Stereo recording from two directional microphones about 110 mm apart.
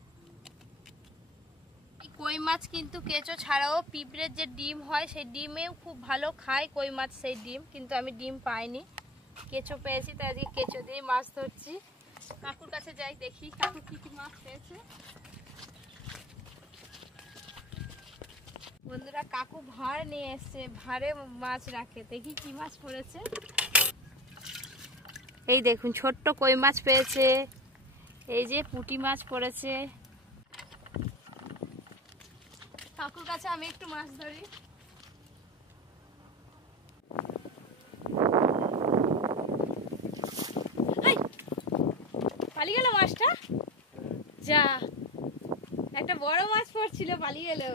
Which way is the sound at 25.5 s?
25° right (ahead or behind).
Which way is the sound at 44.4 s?
40° left (ahead or behind).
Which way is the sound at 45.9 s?
45° left (ahead or behind).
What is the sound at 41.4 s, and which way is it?
Clip-clop, 80° left.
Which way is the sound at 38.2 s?
40° right (ahead or behind).